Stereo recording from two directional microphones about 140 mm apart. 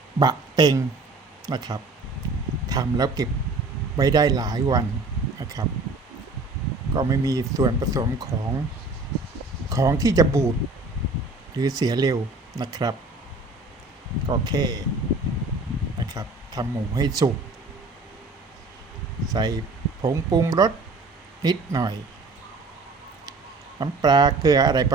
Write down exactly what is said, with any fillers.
บะเต็งนะครับทำแล้วเก็บไว้ได้หลายวันนะครับก็ไม่มีส่วนผสมของของที่จะบูดหรือเสียเร็วนะครับก็แค่นะครับทำหมูให้สุกใส่ผงปรุงรสนิดหน่อยน้ำปลาเกลืออะไร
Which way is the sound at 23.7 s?
30° right (ahead or behind).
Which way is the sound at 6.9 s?
25° right (ahead or behind).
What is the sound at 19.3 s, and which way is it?
Speech, 30° right (ahead or behind).